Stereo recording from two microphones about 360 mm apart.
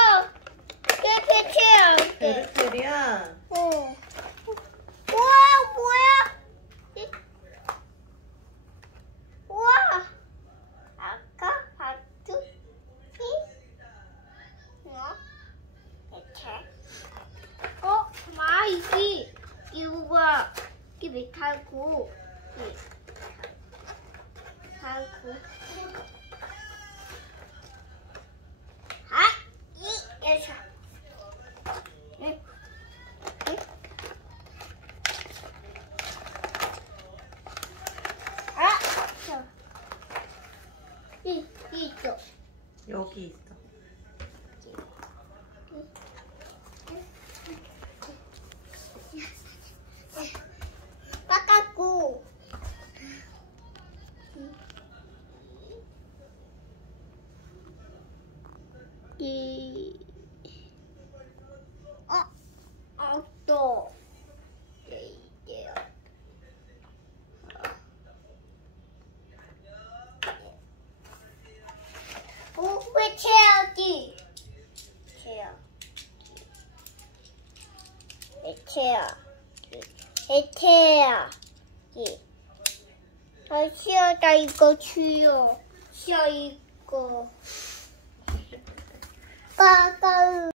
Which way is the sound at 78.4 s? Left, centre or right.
Centre.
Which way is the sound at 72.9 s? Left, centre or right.
Centre.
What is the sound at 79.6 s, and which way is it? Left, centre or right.
Typing, centre.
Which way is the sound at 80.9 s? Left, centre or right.
Centre.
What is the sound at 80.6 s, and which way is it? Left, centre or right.
A child's voice, left.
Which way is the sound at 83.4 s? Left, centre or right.
Centre.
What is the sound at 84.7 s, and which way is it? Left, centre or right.
A child's voice, left.